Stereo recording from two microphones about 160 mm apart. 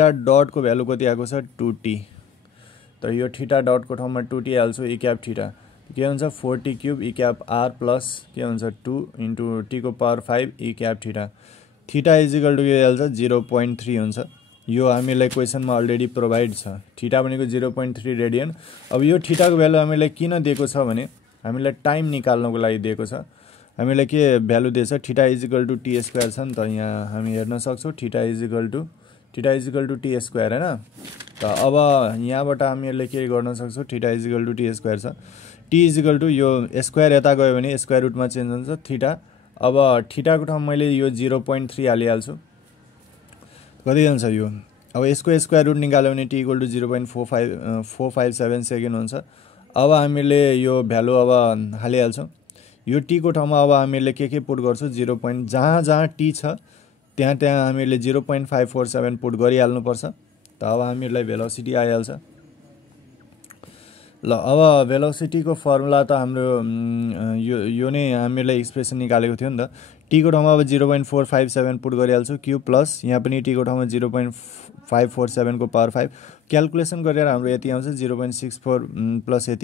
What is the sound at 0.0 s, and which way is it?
Speech, 45° left (ahead or behind).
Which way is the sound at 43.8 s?
45° left (ahead or behind).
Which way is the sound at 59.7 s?
40° left (ahead or behind).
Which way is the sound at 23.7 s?
45° left (ahead or behind).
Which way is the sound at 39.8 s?
35° left (ahead or behind).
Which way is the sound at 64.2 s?
35° left (ahead or behind).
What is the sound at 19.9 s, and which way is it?
Speech, 40° left (ahead or behind).